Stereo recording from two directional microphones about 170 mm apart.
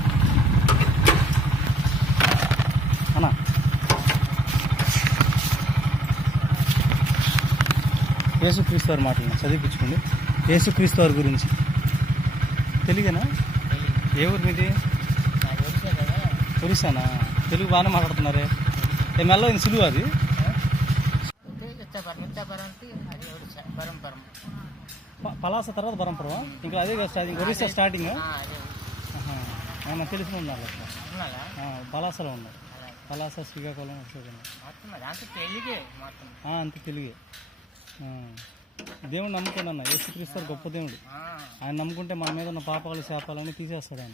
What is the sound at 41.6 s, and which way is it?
Speech, 40° left (ahead or behind).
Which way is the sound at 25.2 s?
40° left (ahead or behind).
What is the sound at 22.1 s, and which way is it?
Music, 20° left (ahead or behind).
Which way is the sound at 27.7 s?
45° left (ahead or behind).